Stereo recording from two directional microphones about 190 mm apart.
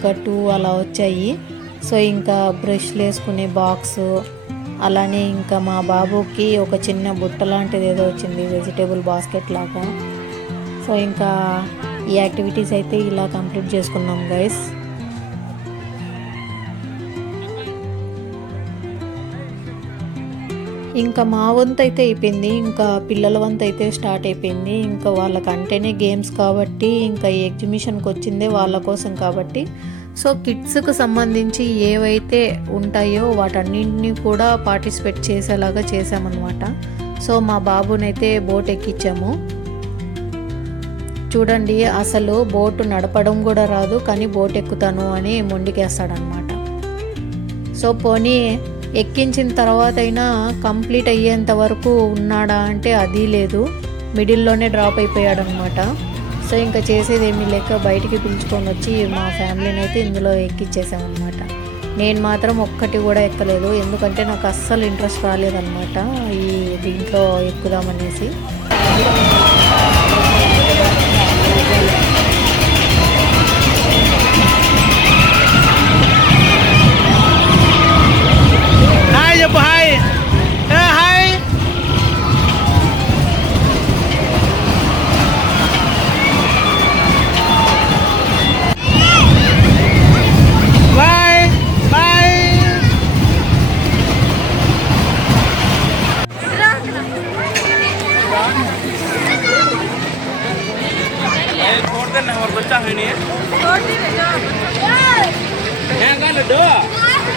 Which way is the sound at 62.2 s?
35° right (ahead or behind).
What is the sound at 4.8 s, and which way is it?
Speech, 40° right (ahead or behind).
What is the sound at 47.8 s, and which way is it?
Speech, 35° right (ahead or behind).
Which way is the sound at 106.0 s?
35° right (ahead or behind).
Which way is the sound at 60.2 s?
35° right (ahead or behind).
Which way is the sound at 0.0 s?
35° right (ahead or behind).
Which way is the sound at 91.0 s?
10° left (ahead or behind).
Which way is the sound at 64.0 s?
40° right (ahead or behind).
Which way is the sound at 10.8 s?
30° right (ahead or behind).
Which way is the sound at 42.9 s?
35° right (ahead or behind).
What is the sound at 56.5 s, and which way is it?
Speech, 35° right (ahead or behind).